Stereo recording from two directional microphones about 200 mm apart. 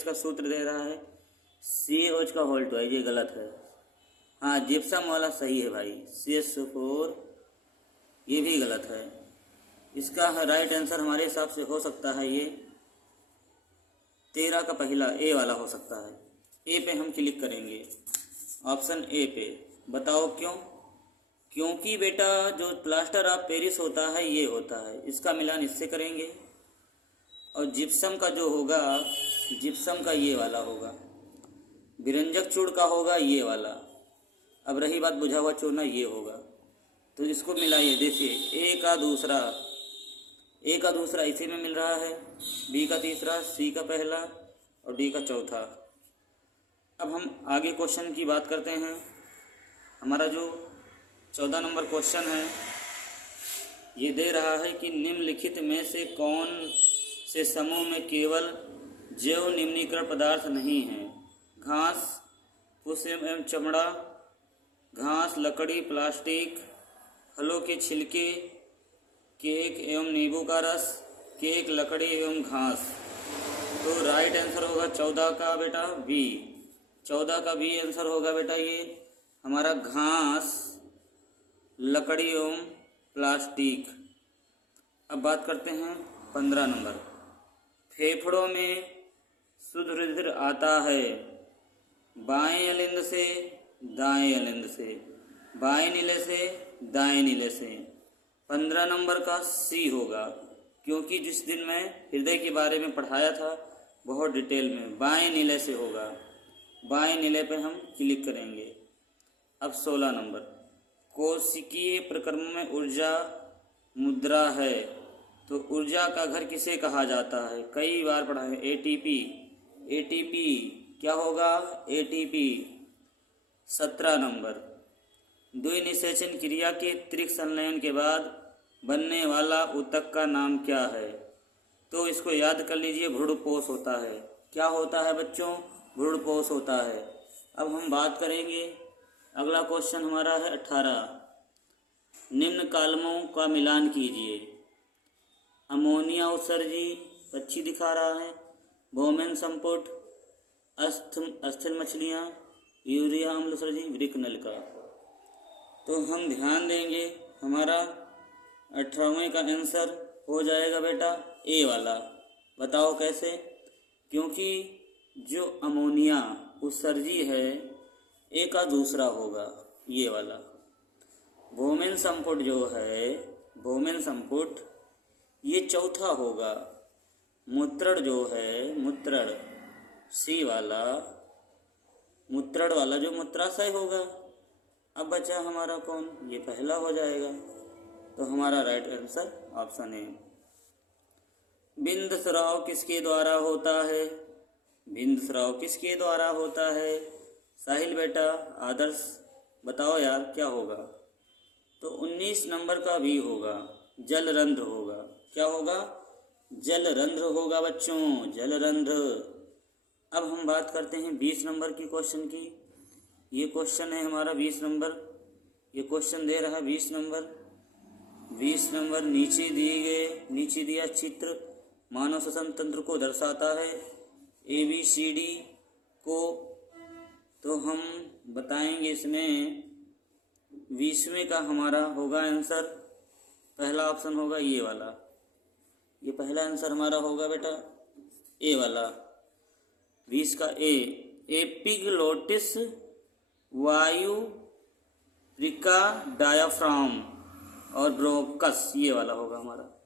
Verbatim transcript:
का सूत्र दे रहा है सी एच का होल ट्वाइस, ये गलत है। हाँ जिप्सम वाला सही है भाई, सी एच फोर ये भी गलत है। इसका राइट आंसर हमारे हिसाब से हो सकता है ये तेरह का पहला ए वाला हो सकता है। ए पे हम क्लिक करेंगे, ऑप्शन ए पे। बताओ क्यों? क्योंकि बेटा जो प्लास्टर ऑफ पेरिस होता है ये होता है, इसका मिलान इससे करेंगे और जिप्सम का जो होगा, जिप्सम का ये वाला होगा, विरंजक चूर्ण का होगा ये वाला। अब रही बात बुझा हुआ चूना, ये होगा, तो इसको मिलाइए। देखिए ए का दूसरा, ए का दूसरा इसी में मिल रहा है, बी का तीसरा, सी का पहला और डी का चौथा। अब हम आगे क्वेश्चन की बात करते हैं। हमारा जो चौदह नंबर क्वेश्चन है ये दे रहा है कि निम्नलिखित में से कौन से समूह में केवल जैव निम्नीकरण पदार्थ नहीं है? घास, फूस एवं चमड़ा, घास, लकड़ी, प्लास्टिक, फलों के छिलके, केक एवं नींबू का रस, केक, लकड़ी एवं घास। तो राइट आंसर होगा चौदह का बेटा बी, चौदह का बी आंसर होगा बेटा ये हमारा घास, लकड़ी एवं प्लास्टिक। अब बात करते हैं पंद्रह नंबर। फेफड़ों में शुद्ध रुधिर आता है बाएं अलिंद से दाएं अलिंद से, बाएं नीले से दाएं नीले से। पंद्रह नंबर का सी होगा, क्योंकि जिस दिन मैं हृदय के बारे में पढ़ाया था बहुत डिटेल में, बाएं नीले से होगा। बाएं नीले पे हम क्लिक करेंगे। अब सोलह नंबर, कोशिकीय प्रक्रमण में ऊर्जा मुद्रा है, तो ऊर्जा का घर किसे कहा जाता है? कई बार पढ़ा है, एटीपी। एटीपी क्या होगा? एटीपी। सत्रह नंबर, द्विनिषेचन क्रिया के त्रिक संलयन के बाद बनने वाला ऊतक का नाम क्या है? तो इसको याद कर लीजिए, भ्रूणपोष होता है। क्या होता है बच्चों? भ्रूणपोष होता है। अब हम बात करेंगे, अगला क्वेश्चन हमारा है अठारह। निम्न कालमों का मिलान कीजिए। अमोनिया उत्सर्जी अच्छी दिखा रहा है, बोमेन संपुट, अस्थिर मछलियाँ, यूरिया अम्ल उत्सर्जी, वृक्क नलिका। तो हम ध्यान देंगे, हमारा अठारहवें का आंसर हो जाएगा बेटा ए वाला। बताओ कैसे? क्योंकि जो अमोनिया उत्सर्जी है ए का दूसरा होगा ये वाला। बोमेन संपुट जो है, बोमेन संपुट ये चौथा होगा। मूत्रण जो है, मूत्रण सी वाला, मूत्रण वाला जो मूत्राशय होगा। अब बचा हमारा कौन? ये पहला हो जाएगा। तो हमारा राइट आंसर ऑप्शन है। बिंद स्राव किसके द्वारा होता है? बिंद स्राव किसके द्वारा होता है? साहिल बेटा, आदर्श बताओ यार क्या होगा? तो उन्नीस नंबर का भी होगा, जलरंध्र होगा। क्या होगा? जलरंध्र होगा बच्चों, जलरंध्र। अब हम बात करते हैं बीस नंबर की क्वेश्चन की। ये क्वेश्चन है हमारा बीस नंबर। ये क्वेश्चन दे रहा है बीस नंबर। बीस नंबर नीचे दिए गए, नीचे दिया चित्र मानव श्वसन तंत्र को दर्शाता है, ए बी सी डी को। तो हम बताएंगे इसमें बीसवें का हमारा होगा आंसर, पहला ऑप्शन होगा ये वाला। ये पहला आंसर हमारा होगा बेटा ए वाला, बीस का ए। एपिग्लोटिस वायु प्रिका डायाफ्राम और ब्रोकस, ये वाला होगा हमारा।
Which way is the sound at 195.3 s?
15° left (ahead or behind).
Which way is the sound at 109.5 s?
10° left (ahead or behind).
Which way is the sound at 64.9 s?
10° left (ahead or behind).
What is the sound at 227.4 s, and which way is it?
A man's voice, 15° left (ahead or behind).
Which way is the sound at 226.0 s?
15° left (ahead or behind).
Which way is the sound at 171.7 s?
15° left (ahead or behind).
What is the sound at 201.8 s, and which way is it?
A man's voice, 20° left (ahead or behind).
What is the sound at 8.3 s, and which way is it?
A man's voice, 15° left (ahead or behind).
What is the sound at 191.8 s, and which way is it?
A man's voice, 15° left (ahead or behind).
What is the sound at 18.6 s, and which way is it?
A man's voice, 15° left (ahead or behind).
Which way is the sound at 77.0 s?
15° left (ahead or behind).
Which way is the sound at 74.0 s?
15° left (ahead or behind).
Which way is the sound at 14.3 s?
15° left (ahead or behind).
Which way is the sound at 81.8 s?
15° left (ahead or behind).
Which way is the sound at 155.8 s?
25° left (ahead or behind).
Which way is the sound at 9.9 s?
15° left (ahead or behind).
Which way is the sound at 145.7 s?
20° left (ahead or behind).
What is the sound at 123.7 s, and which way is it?
A man's voice, 15° left (ahead or behind).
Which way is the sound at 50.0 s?
10° left (ahead or behind).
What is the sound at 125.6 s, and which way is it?
A man's voice, 15° left (ahead or behind).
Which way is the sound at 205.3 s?
25° left (ahead or behind).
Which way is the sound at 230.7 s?
20° left (ahead or behind).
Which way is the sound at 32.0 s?
15° left (ahead or behind).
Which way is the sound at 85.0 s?
15° left (ahead or behind).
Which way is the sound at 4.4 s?
15° left (ahead or behind).